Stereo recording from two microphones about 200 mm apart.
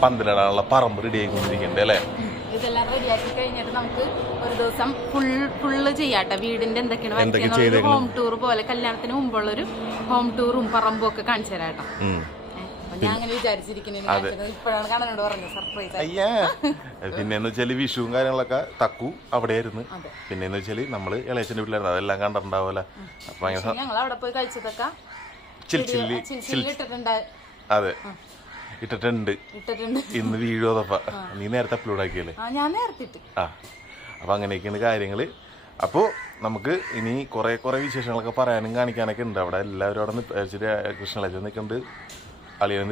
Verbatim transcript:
പന്തലിടാനുള്ള പറമ്പ് റെഡി ആയിക്കൊണ്ടിരിക്കണ്ടേ അല്ലേ? ഇതെല്ലാം റെഡിയാക്കി കഴിഞ്ഞിട്ട് നമുക്ക് ഒരു ദിവസം ഫുൾ ഫുള്ള് ചെയ്യാട്ടെ. വീടിന്റെ എന്തൊക്കെയാണ് ഹോം ടൂർ പോലെ കല്യാണത്തിന് മുമ്പുള്ളൊരു ഹോം ടൂറും പറമ്പും ഒക്കെ കാണിച്ചു തരാട്ടോ. ഞാൻ അങ്ങനെ വിചാരിച്ചിരിക്കുന്നത് ഇപ്പോഴാണ് കാണാനോട് പറഞ്ഞത് സർപ്രൈസ്. അയ്യാ പിന്നെന്ന് വെച്ചാല് വിഷുവും കാര്യങ്ങളൊക്കെ തക്കു അവിടെയായിരുന്നു. പിന്നെന്ന് വെച്ചാല് നമ്മള് ഇളയച്ചന്റെ വീട്ടിലായിരുന്നു, അതെല്ലാം കണ്ടിട്ടുണ്ടാവൂല. അപ്പൊ ഞങ്ങൾ അവിടെ പോയി കഴിച്ചതൊക്കെ അതെ ഇട്ടിട്ടുണ്ട് ഇന്ന് വീഴോതപ്പ നീ നേരത്തെ അപ്ലോഡ് ആക്കിയല്ലേ? ആ അപ്പൊ അങ്ങനെയൊക്കെയാണ് കാര്യങ്ങള്. അപ്പോ നമുക്ക് ഇനി കുറെ കുറെ വിശേഷങ്ങളൊക്കെ പറയാനും കാണിക്കാനൊക്കെ ഉണ്ട്. അവിടെ എല്ലാവരും അവിടെ കൃഷ്ണളേച്ചൻ നിൽക്കുന്നുണ്ട്, അളിയൻ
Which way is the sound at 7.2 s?
45° right (ahead or behind).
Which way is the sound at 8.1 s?
5° left (ahead or behind).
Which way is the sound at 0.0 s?
5° right (ahead or behind).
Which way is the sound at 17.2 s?
5° right (ahead or behind).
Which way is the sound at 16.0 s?
5° right (ahead or behind).